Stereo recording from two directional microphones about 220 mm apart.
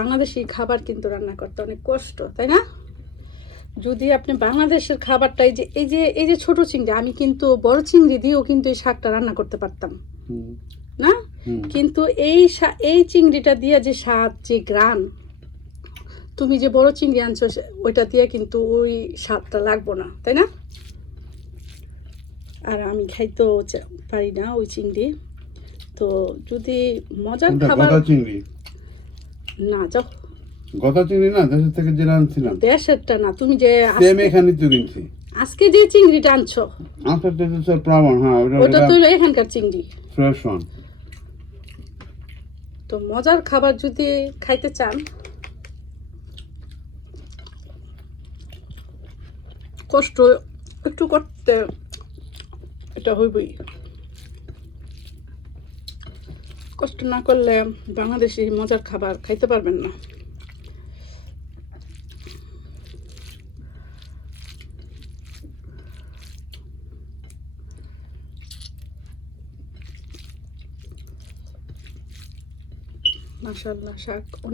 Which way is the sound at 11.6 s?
25° left (ahead or behind).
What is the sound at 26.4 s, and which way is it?
A woman's voice, 25° left (ahead or behind).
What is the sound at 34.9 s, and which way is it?
A woman's voice, 20° left (ahead or behind).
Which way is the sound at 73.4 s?
15° left (ahead or behind).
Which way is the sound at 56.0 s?
20° left (ahead or behind).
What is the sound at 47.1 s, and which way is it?
Drip, 15° left (ahead or behind).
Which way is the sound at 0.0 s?
20° left (ahead or behind).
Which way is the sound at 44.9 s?
35° left (ahead or behind).